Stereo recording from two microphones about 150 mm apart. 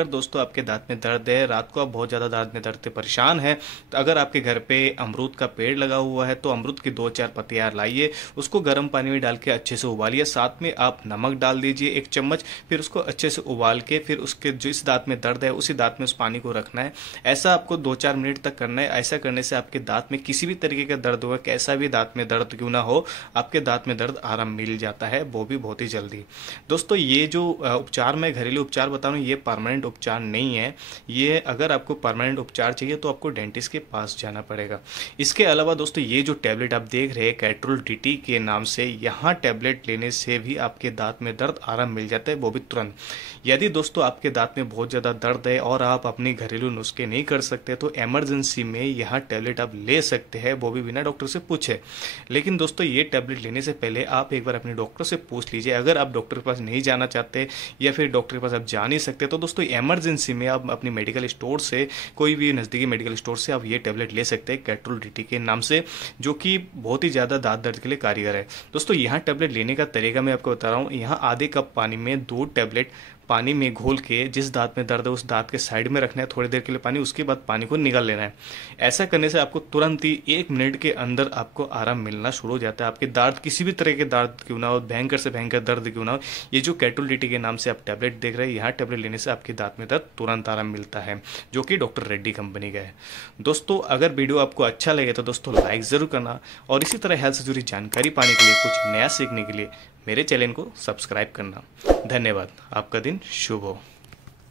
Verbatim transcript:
दोस्तों आपके दांत में दर्द है, रात को आप बहुत ज़्यादा दांत में दर्द से परेशान हैं, तो अगर आपके घर पे अमरूद का पेड़ लगा हुआ है तो अमरूद की दो चार पत्तियाँ लाइए, उसको गर्म पानी में डाल के अच्छे से उबालिए, साथ में आप नमक डाल दीजिए एक चम्मच, फिर उसको अच्छे से उबाल के फिर उसके जिस दांत में दर्द है उसी दांत में उस पानी को रखना है। ऐसा आपको दो चार मिनट तक करना है। ऐसा करने से आपके दांत में किसी भी तरीके का दर्द होगा, कैसा भी दांत में दर्द क्यों ना हो, आपके दांत में दर्द आराम मिल जाता है, वो भी बहुत ही जल्दी। दोस्तों ये जो उपचार मैं घरेलू उपचार बता रहा हूँ ये परमानेंट उपचार नहीं है, ये अगर आपको परमानेंट उपचार चाहिए तो आपको डेंटिस्ट के पास जाना पड़ेगा। इसके अलावा दोस्तों ये जो टैबलेट आप देख रहे हैं कैट्रोल डीटी के नाम से, यहाँ टैबलेट लेने से भी आपके दांत में दर्द आराम मिल जाता है, वो भी तुरंत। यदि दोस्तों आपके दांत में बहुत ज़्यादा दर्द है और आप अपनी घरेलू नुस्खे नहीं कर सकते तो इमरजेंसी में यहाँ टैबलेट आप ले सकते हैं, वो भी बिना डॉक्टर से पूछे। लेकिन दोस्तों ये टैबलेट लेने से पहले आप एक बार अपने डॉक्टर से पूछ लीजिए। अगर आप डॉक्टर के पास नहीं जाना चाहते या फिर डॉक्टर के पास आप जा नहीं सकते तो दोस्तों इमरजेंसी में आप अपनी मेडिकल स्टोर से, कोई भी नज़दीकी मेडिकल स्टोर से आप ये टैबलेट ले सकते हैं कैट्रोल डीटी के नाम से, जो कि बहुत ही ज़्यादा दांत दर्द के लिए कारगर है। दोस्तों यहाँ टैबलेट लेने का तरीका मैं आपको बता रहा हूँ। यहाँ आधे कप पानी में दो टैबलेट पानी में घोल के जिस दांत में दर्द है उस दांत के साइड में रखना है थोड़ी देर के लिए पानी, उसके बाद पानी को निकाल लेना है। ऐसा करने से आपको तुरंत ही एक मिनट के अंदर आपको आराम मिलना शुरू हो जाता है। आपके दांत किसी भी तरह के दांत क्यों ना हो, भयंकर से भयंकर दर्द क्यों ना हो, ये जो कैट्रोल डीटी के नाम से आप टैबलेट देख रहे हैं, यहाँ टैबलेट लेने से आपके दांत में दर्द तुरंत आराम मिलता है, जो कि डॉक्टर रेड्डी कंपनी का है। दोस्तों अगर वीडियो आपको अच्छा लगे तो दोस्तों लाइक ज़रूर करना, और इसी तरह हेल्थ से जुड़ी जानकारी पाने के लिए, कुछ नया सीखने के लिए मेरे चैनल को सब्सक्राइब करना। धन्यवाद। आपका दिन शुभ हो।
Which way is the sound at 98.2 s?
Centre (ahead or behind).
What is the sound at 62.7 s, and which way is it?
Speech, 25° right (ahead or behind).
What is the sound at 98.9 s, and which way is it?
Speech, 20° right (ahead or behind).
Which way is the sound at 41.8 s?
30° right (ahead or behind).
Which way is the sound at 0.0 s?
25° right (ahead or behind).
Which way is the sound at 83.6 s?
15° right (ahead or behind).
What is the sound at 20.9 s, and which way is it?
Speech, 15° right (ahead or behind).